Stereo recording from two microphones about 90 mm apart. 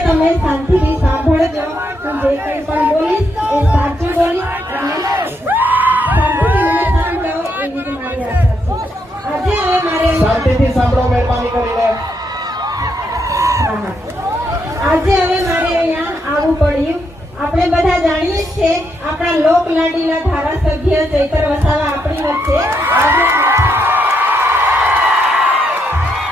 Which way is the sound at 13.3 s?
35° right (ahead or behind).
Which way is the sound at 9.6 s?
25° right (ahead or behind).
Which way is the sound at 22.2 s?
30° right (ahead or behind).